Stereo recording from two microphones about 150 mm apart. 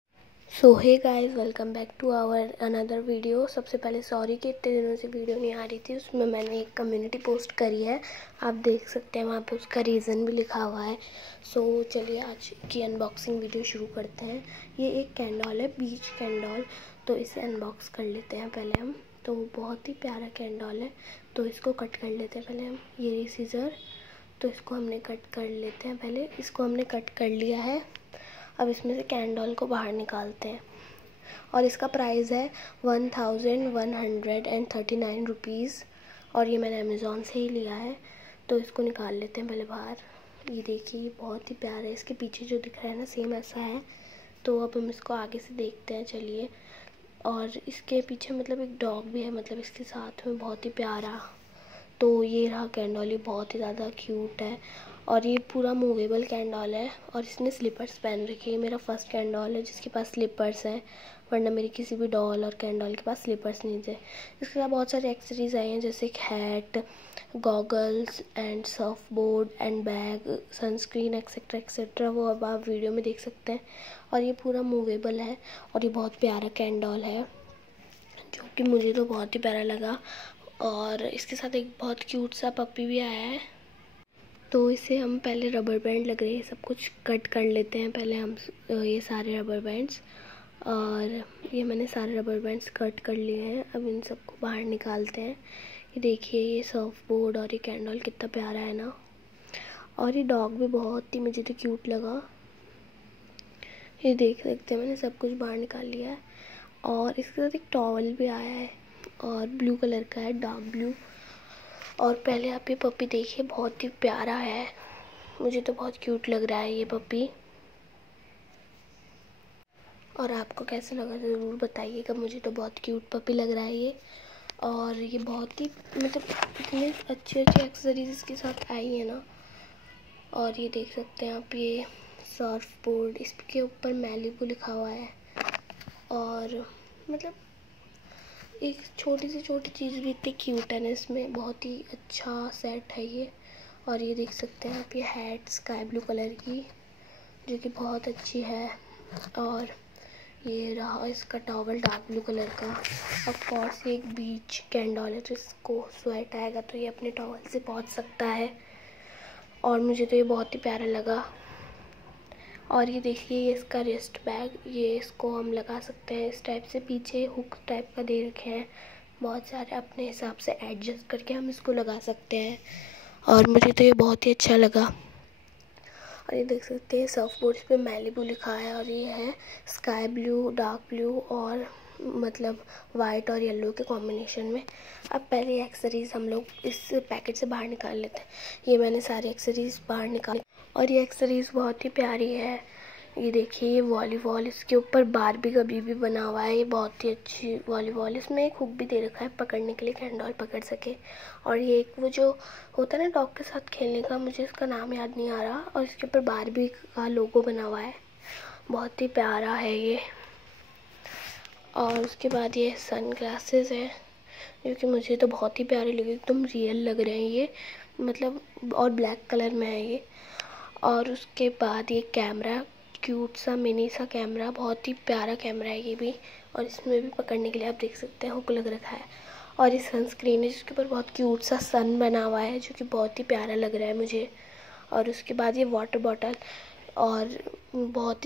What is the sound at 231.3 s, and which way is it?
Speech, 20° right (ahead or behind).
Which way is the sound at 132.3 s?
90° left.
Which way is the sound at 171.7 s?
30° left (ahead or behind).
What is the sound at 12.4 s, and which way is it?
A woman's voice, 45° left (ahead or behind).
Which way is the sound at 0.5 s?
70° left (ahead or behind).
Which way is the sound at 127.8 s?
70° left (ahead or behind).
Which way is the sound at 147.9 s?
80° left.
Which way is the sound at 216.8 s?
5° right (ahead or behind).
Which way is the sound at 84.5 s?
15° left (ahead or behind).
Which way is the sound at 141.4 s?
75° left (ahead or behind).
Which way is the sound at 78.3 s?
30° left (ahead or behind).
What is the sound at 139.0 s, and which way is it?
Speech, 90° left.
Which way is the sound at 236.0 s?
5° left (ahead or behind).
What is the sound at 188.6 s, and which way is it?
Speech, 20° left (ahead or behind).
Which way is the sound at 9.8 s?
10° left (ahead or behind).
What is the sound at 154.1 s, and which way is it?
Speech, 10° left (ahead or behind).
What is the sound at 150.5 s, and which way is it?
Speech, 90° left.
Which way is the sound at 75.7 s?
25° left (ahead or behind).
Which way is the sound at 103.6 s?
5° left (ahead or behind).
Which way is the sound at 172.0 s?
50° left (ahead or behind).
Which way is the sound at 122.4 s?
20° left (ahead or behind).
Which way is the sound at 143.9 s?
90° left.